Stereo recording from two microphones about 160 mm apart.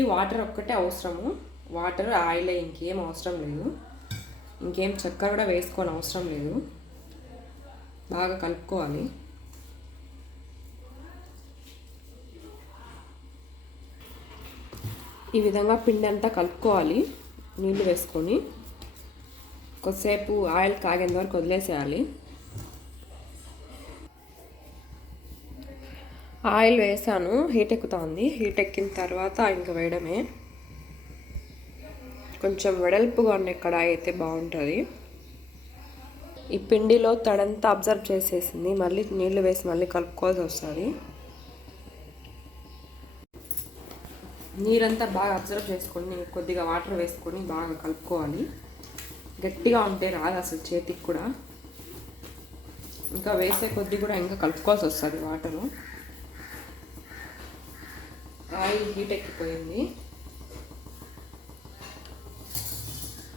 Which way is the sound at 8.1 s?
35° left (ahead or behind).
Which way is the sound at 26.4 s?
5° left (ahead or behind).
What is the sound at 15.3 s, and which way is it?
A woman's voice, 40° left (ahead or behind).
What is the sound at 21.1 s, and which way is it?
A woman's voice, 35° left (ahead or behind).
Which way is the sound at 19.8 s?
40° left (ahead or behind).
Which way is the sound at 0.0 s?
35° left (ahead or behind).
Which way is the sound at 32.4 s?
Centre (ahead or behind).